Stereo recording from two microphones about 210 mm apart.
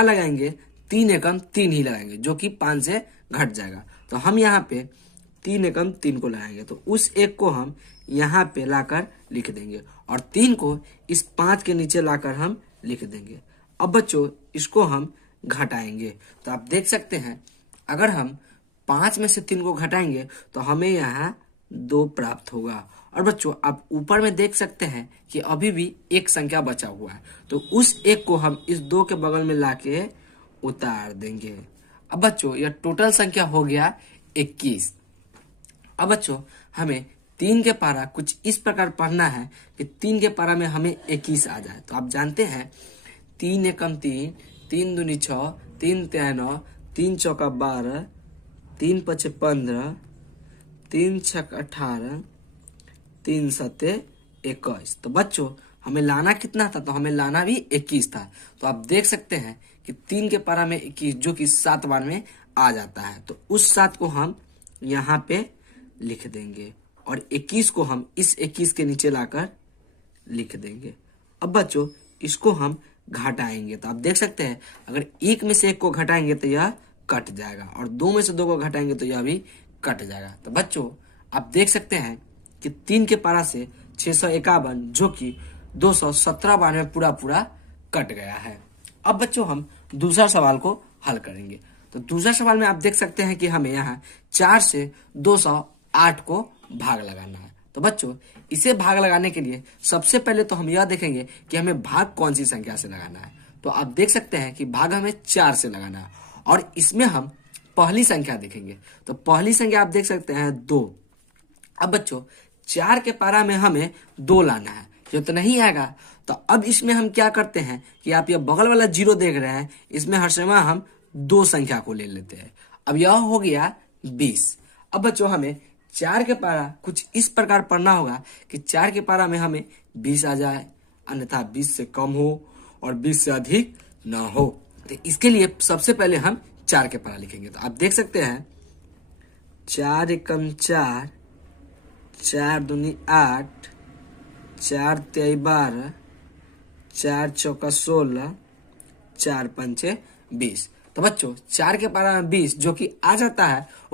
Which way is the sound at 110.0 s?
50° left (ahead or behind).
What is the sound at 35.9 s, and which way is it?
Speech, 50° left (ahead or behind).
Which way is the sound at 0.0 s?
50° left (ahead or behind).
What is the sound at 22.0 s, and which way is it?
Speech, 50° left (ahead or behind).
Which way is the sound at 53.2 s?
50° left (ahead or behind).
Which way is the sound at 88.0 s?
40° left (ahead or behind).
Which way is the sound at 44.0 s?
45° left (ahead or behind).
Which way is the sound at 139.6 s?
50° left (ahead or behind).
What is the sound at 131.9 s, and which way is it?
Speech, 50° left (ahead or behind).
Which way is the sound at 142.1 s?
50° left (ahead or behind).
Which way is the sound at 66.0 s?
50° left (ahead or behind).